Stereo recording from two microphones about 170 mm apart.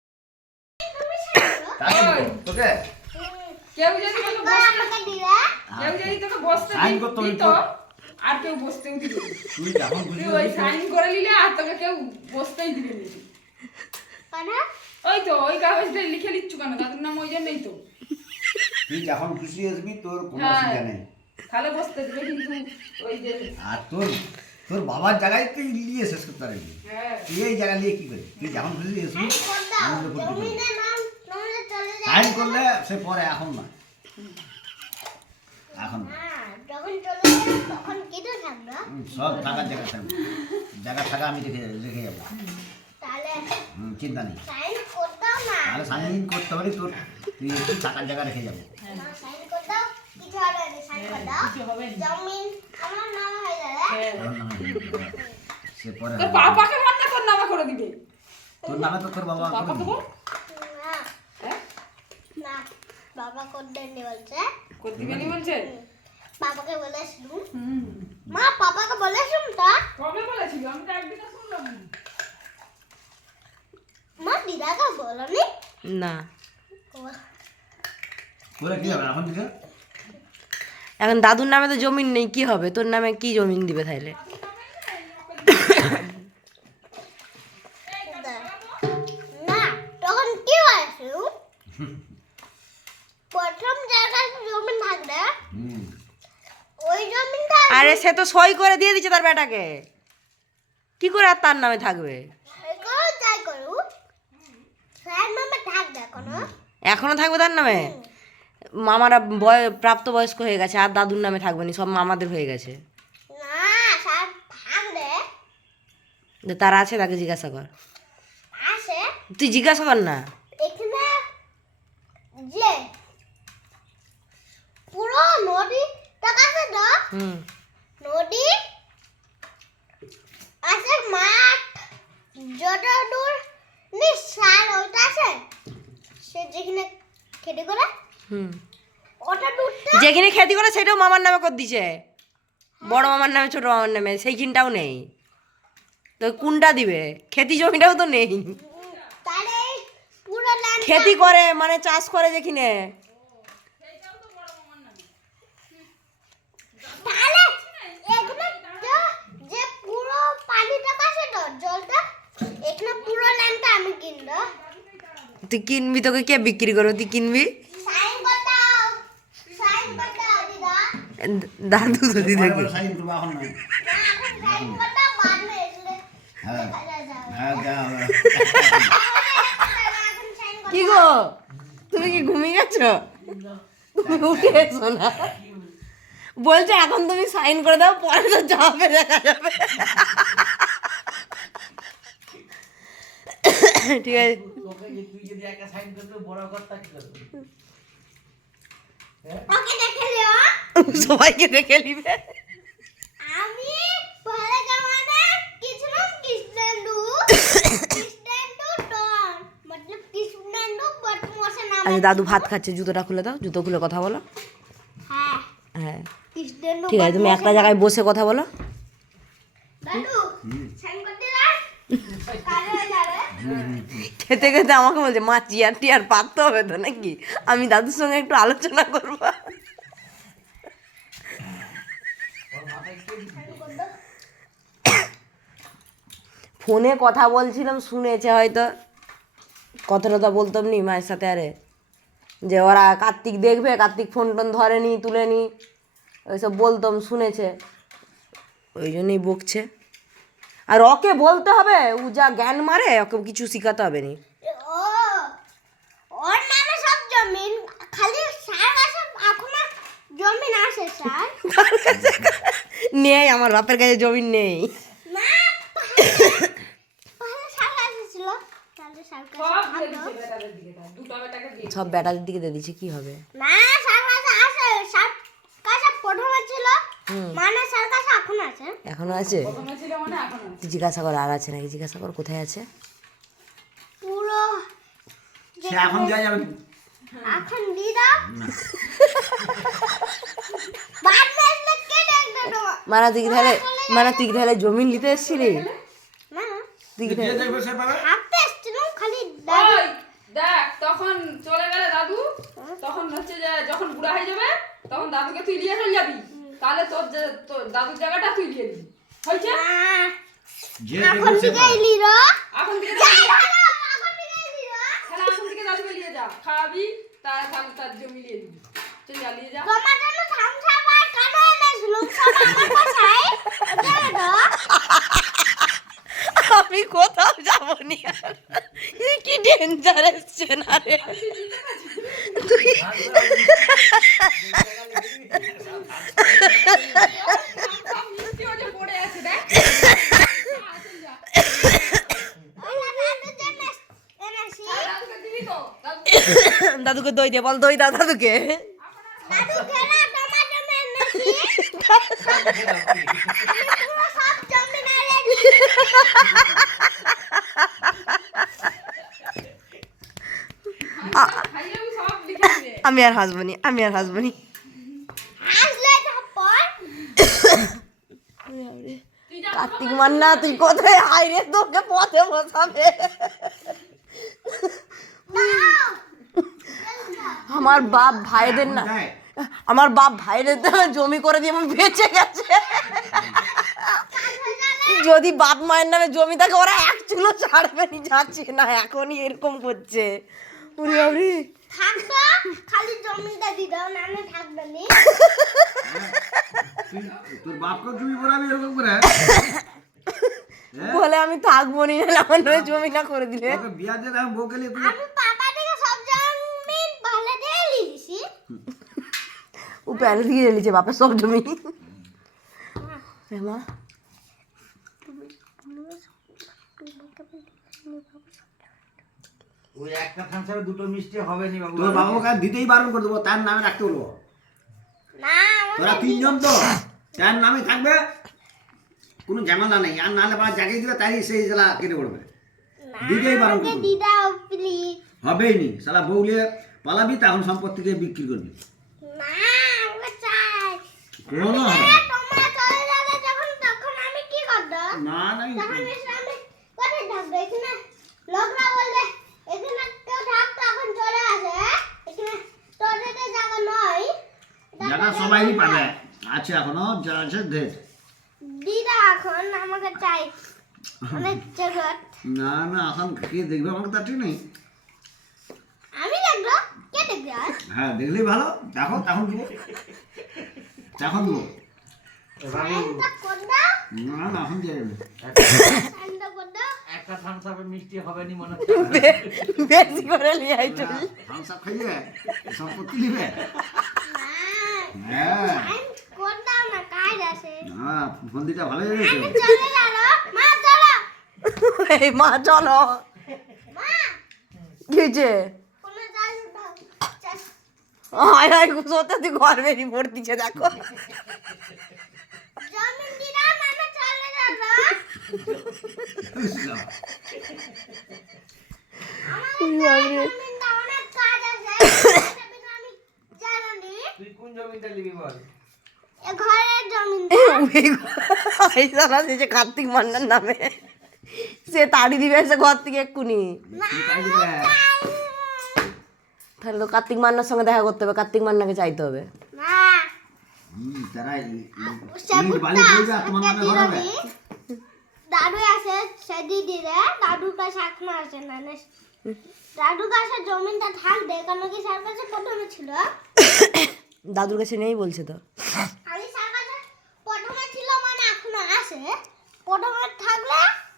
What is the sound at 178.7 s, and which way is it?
A woman's voice, 10° right (ahead or behind).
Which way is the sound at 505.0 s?
20° left (ahead or behind).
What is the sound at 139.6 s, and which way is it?
A woman's voice, 5° right (ahead or behind).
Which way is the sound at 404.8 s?
15° right (ahead or behind).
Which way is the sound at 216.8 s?
30° left (ahead or behind).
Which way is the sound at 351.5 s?
50° left (ahead or behind).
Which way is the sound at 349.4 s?
40° left (ahead or behind).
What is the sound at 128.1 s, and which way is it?
A child's voice, 25° left (ahead or behind).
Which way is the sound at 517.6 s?
Centre (ahead or behind).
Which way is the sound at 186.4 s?
15° right (ahead or behind).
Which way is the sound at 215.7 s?
25° left (ahead or behind).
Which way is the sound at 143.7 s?
Centre (ahead or behind).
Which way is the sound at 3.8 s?
80° left.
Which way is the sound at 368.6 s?
35° left (ahead or behind).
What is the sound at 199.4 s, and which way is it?
A child's voice, 35° right (ahead or behind).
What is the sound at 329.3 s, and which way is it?
A woman's voice, 35° left (ahead or behind).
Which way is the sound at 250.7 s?
10° right (ahead or behind).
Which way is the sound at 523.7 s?
20° right (ahead or behind).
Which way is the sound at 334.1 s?
45° right (ahead or behind).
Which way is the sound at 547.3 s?
25° right (ahead or behind).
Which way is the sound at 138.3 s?
5° right (ahead or behind).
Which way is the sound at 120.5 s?
15° left (ahead or behind).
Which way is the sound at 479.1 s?
20° left (ahead or behind).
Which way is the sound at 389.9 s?
20° left (ahead or behind).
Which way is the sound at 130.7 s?
15° left (ahead or behind).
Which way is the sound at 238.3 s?
5° right (ahead or behind).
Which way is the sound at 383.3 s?
15° left (ahead or behind).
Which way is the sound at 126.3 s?
25° left (ahead or behind).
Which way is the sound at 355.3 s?
30° left (ahead or behind).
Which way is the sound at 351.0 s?
30° left (ahead or behind).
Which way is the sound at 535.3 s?
25° right (ahead or behind).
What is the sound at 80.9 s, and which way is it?
Speech, 5° left (ahead or behind).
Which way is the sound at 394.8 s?
15° left (ahead or behind).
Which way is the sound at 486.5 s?
20° right (ahead or behind).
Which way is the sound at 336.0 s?
20° left (ahead or behind).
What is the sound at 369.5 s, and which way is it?
A child's voice, 20° left (ahead or behind).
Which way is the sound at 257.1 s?
Centre (ahead or behind).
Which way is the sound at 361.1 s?
15° left (ahead or behind).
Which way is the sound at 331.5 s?
20° left (ahead or behind).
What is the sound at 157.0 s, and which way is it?
Laughter, 30° left (ahead or behind).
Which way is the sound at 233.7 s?
5° left (ahead or behind).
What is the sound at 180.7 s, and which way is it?
A woman's voice, 20° right (ahead or behind).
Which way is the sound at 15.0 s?
90° left.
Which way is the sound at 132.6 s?
25° left (ahead or behind).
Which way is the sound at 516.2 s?
20° right (ahead or behind).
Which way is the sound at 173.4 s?
15° left (ahead or behind).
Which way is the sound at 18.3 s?
5° right (ahead or behind).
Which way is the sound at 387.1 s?
25° left (ahead or behind).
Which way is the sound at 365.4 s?
40° left (ahead or behind).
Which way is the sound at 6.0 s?
90° left.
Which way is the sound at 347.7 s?
10° left (ahead or behind).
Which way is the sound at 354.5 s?
45° left (ahead or behind).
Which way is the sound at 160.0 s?
15° left (ahead or behind).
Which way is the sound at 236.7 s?
20° right (ahead or behind).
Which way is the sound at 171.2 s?
10° left (ahead or behind).